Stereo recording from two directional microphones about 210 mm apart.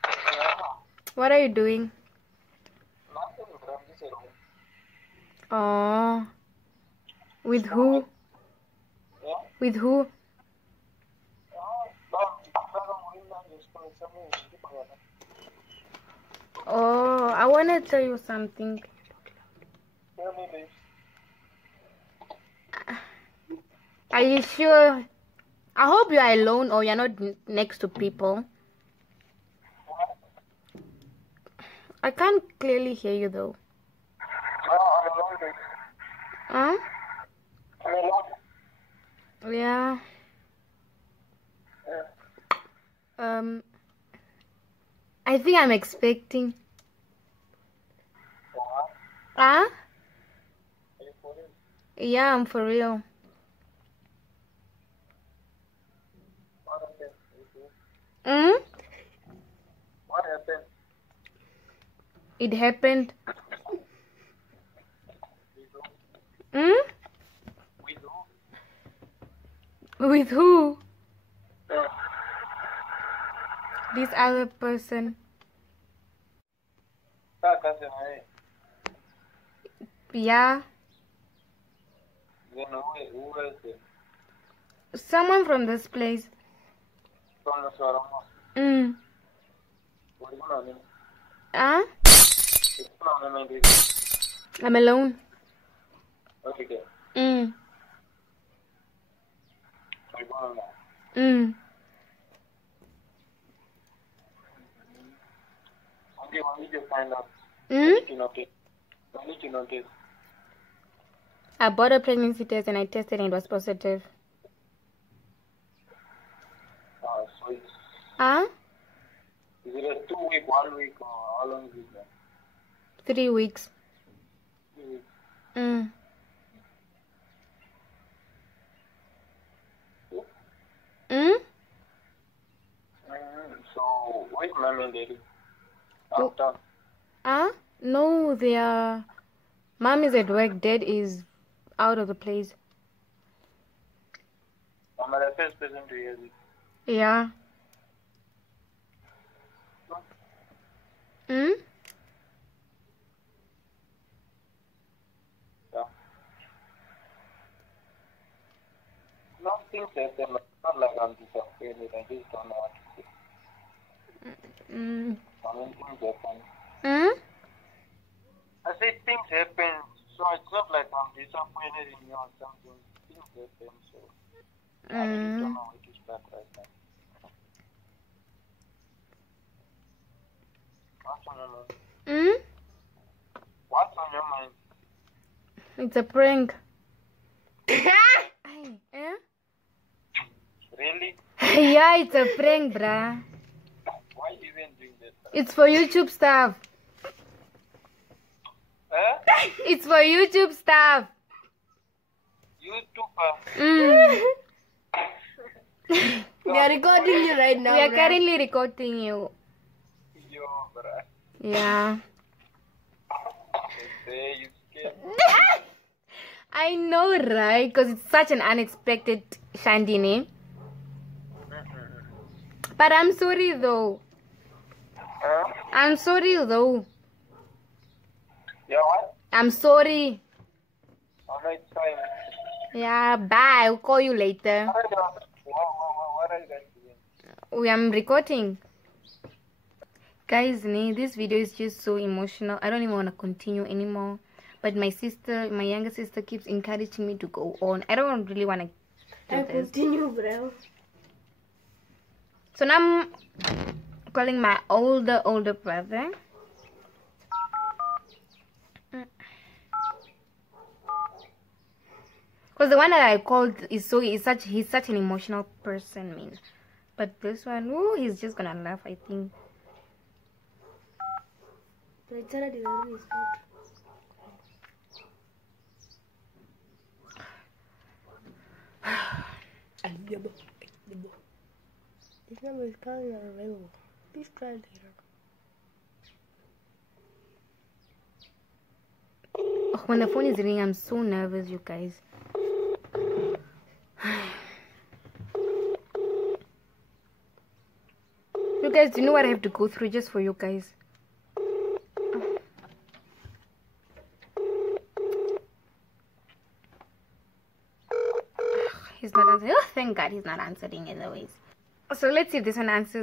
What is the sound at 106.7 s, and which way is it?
Speech, 20° left (ahead or behind).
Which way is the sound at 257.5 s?
10° right (ahead or behind).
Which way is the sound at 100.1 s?
20° left (ahead or behind).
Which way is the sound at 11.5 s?
10° right (ahead or behind).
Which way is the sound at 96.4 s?
25° left (ahead or behind).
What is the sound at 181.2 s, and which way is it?
Speech, 15° left (ahead or behind).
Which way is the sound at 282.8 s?
40° right (ahead or behind).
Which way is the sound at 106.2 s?
25° left (ahead or behind).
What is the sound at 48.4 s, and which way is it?
Radio, 15° left (ahead or behind).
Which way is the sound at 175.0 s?
Centre (ahead or behind).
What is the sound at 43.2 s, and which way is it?
A woman's voice, centre (ahead or behind).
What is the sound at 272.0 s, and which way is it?
Speech, 40° right (ahead or behind).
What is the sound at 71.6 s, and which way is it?
Radio, 20° left (ahead or behind).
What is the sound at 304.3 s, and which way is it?
Telephone dialing, centre (ahead or behind).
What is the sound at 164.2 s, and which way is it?
Speech, 10° right (ahead or behind).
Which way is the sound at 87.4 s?
25° left (ahead or behind).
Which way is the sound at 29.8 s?
15° left (ahead or behind).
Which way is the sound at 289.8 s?
5° left (ahead or behind).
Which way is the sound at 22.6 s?
Centre (ahead or behind).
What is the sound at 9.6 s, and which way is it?
Speech, 10° left (ahead or behind).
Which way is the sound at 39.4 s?
10° left (ahead or behind).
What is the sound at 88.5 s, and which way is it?
Speech, 10° left (ahead or behind).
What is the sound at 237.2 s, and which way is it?
Speech, centre (ahead or behind).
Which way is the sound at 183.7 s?
15° left (ahead or behind).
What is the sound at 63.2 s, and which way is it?
Dog, 20° left (ahead or behind).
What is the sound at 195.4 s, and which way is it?
A woman's voice, centre (ahead or behind).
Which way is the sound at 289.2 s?
5° left (ahead or behind).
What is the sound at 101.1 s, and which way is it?
Speech, 10° left (ahead or behind).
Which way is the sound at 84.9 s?
5° left (ahead or behind).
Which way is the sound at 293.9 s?
Centre (ahead or behind).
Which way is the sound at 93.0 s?
20° left (ahead or behind).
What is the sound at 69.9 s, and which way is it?
A woman's voice, centre (ahead or behind).